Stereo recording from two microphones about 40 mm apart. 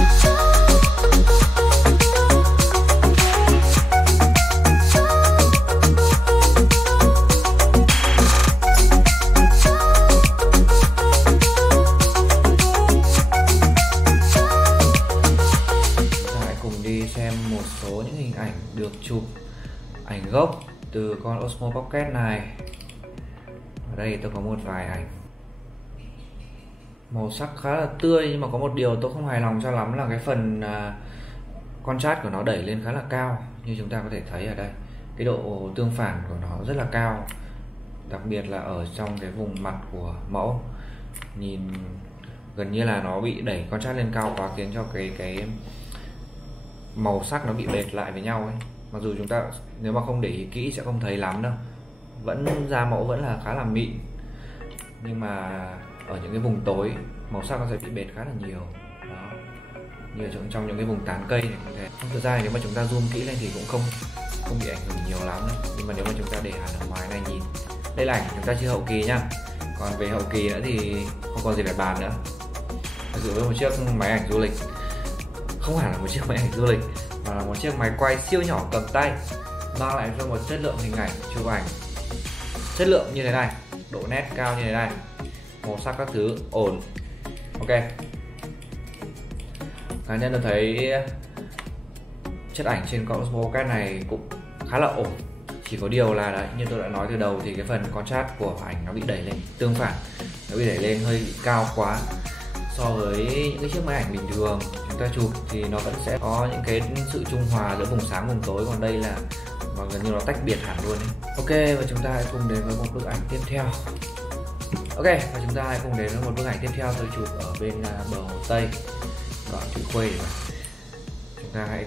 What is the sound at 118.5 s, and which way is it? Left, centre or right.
Music, centre.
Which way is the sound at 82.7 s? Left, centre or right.
Centre.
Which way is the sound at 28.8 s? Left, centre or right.
Right.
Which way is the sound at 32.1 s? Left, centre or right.
Centre.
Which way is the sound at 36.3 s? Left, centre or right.
Right.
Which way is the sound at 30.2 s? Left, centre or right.
Centre.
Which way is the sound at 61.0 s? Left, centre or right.
Centre.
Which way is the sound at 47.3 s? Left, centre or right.
Centre.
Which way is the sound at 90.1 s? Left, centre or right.
Centre.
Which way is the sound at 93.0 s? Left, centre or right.
Centre.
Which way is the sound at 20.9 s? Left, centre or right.
Centre.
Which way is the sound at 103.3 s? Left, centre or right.
Centre.